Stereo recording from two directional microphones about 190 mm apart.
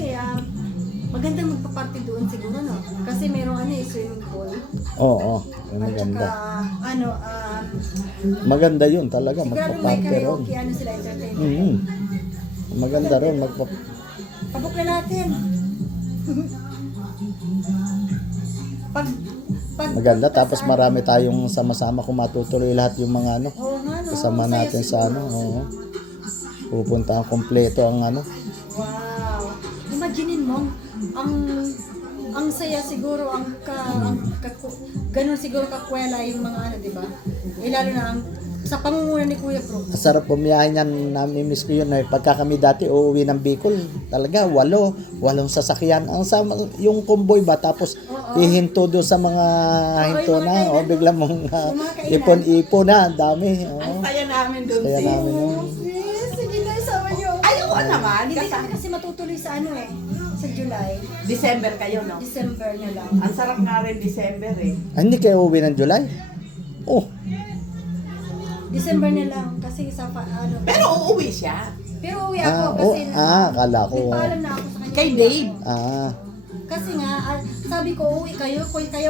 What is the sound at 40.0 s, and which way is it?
Speech, 50° left (ahead or behind).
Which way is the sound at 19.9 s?
45° left (ahead or behind).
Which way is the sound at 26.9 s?
45° left (ahead or behind).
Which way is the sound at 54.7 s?
45° left (ahead or behind).